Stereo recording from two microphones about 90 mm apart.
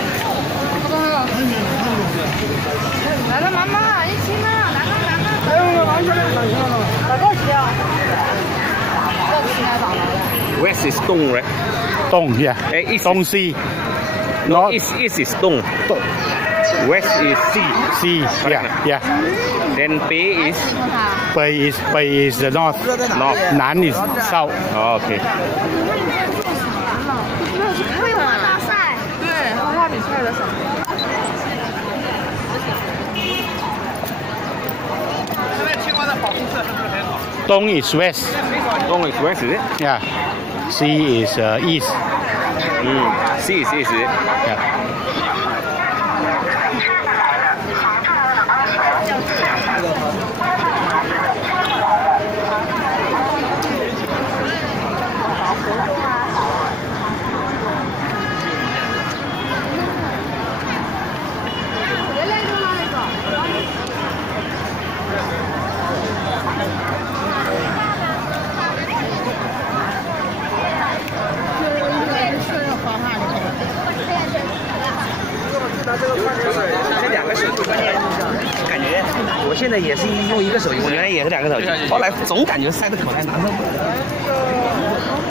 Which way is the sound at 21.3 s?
35° right (ahead or behind).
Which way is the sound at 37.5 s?
15° right (ahead or behind).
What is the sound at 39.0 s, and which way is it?
Speech, 25° right (ahead or behind).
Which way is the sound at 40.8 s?
5° right (ahead or behind).